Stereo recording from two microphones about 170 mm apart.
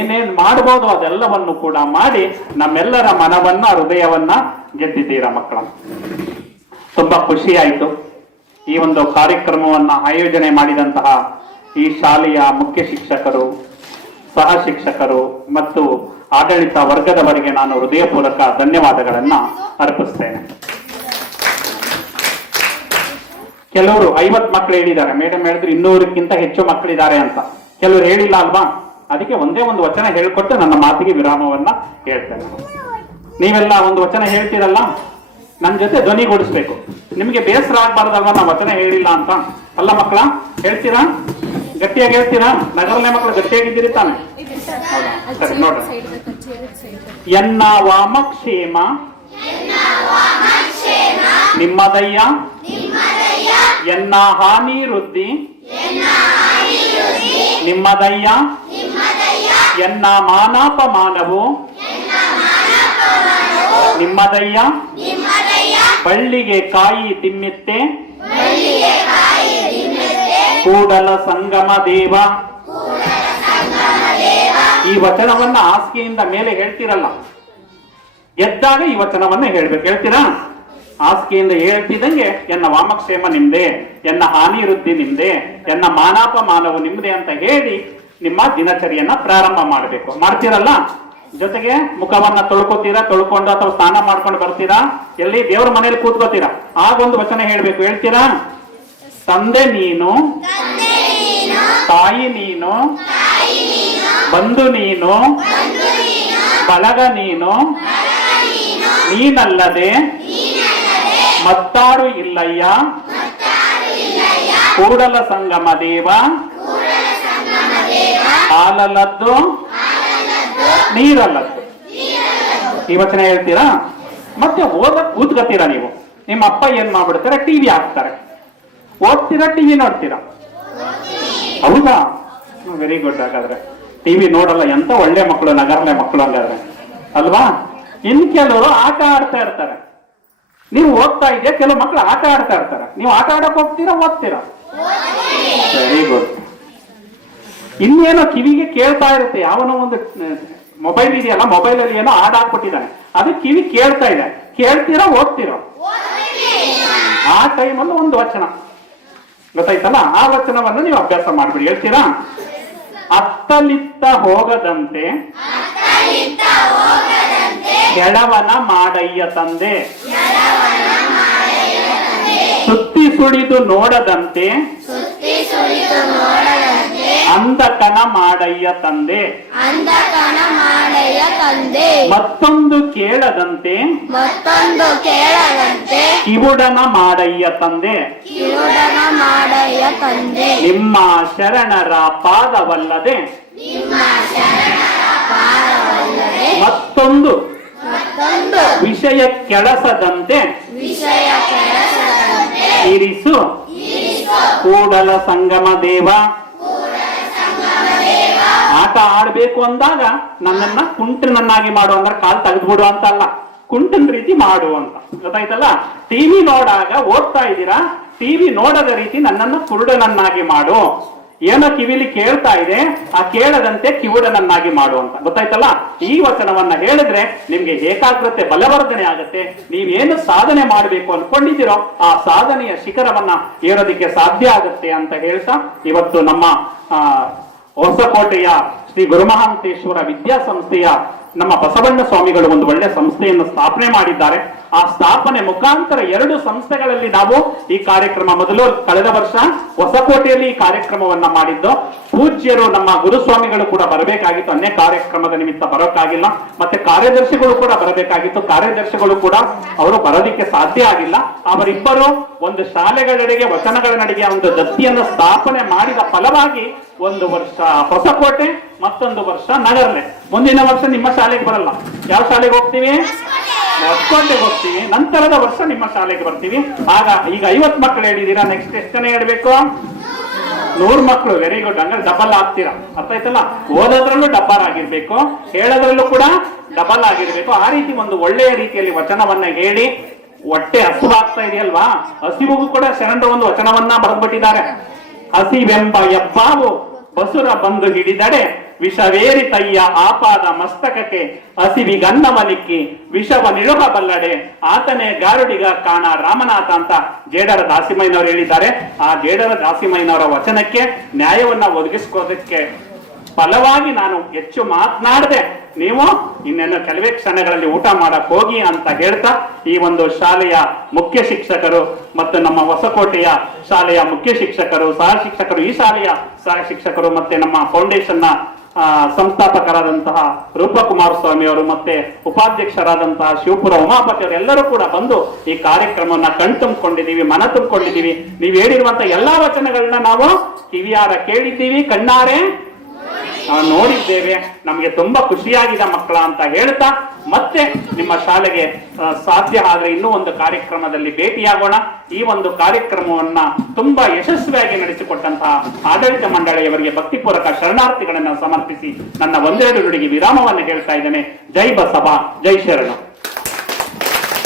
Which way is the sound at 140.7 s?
35° left (ahead or behind).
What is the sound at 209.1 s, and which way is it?
Speech, 35° left (ahead or behind).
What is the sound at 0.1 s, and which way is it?
A man's voice, 35° left (ahead or behind).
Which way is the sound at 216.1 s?
35° left (ahead or behind).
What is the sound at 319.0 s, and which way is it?
A man's voice, 35° left (ahead or behind).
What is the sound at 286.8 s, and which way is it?
Speech, 35° left (ahead or behind).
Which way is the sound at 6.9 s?
35° left (ahead or behind).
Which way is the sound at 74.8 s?
35° left (ahead or behind).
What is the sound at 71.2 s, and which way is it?
Speech, 35° left (ahead or behind).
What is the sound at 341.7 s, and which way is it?
A man's voice, 35° left (ahead or behind).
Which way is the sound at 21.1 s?
65° right (ahead or behind).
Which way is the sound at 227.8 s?
35° left (ahead or behind).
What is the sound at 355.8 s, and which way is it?
A man's voice, 35° left (ahead or behind).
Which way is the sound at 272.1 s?
35° left (ahead or behind).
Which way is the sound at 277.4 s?
40° left (ahead or behind).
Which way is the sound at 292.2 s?
40° left (ahead or behind).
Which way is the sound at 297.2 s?
35° left (ahead or behind).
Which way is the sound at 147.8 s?
35° left (ahead or behind).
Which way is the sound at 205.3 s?
40° left (ahead or behind).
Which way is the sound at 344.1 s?
35° left (ahead or behind).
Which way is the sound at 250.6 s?
35° left (ahead or behind).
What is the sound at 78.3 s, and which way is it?
Speech, 35° left (ahead or behind).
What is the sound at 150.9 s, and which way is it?
A woman's voice, 35° left (ahead or behind).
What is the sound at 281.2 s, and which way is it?
Speech, 35° left (ahead or behind).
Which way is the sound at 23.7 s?
35° left (ahead or behind).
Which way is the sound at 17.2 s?
35° left (ahead or behind).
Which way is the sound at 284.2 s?
35° left (ahead or behind).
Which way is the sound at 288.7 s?
35° left (ahead or behind).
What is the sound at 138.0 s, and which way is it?
A woman's voice, 40° left (ahead or behind).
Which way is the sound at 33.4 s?
40° left (ahead or behind).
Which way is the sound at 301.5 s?
35° left (ahead or behind).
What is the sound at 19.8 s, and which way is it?
A man's voice, 35° left (ahead or behind).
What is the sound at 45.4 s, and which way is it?
A man's voice, 35° left (ahead or behind).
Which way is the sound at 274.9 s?
40° left (ahead or behind).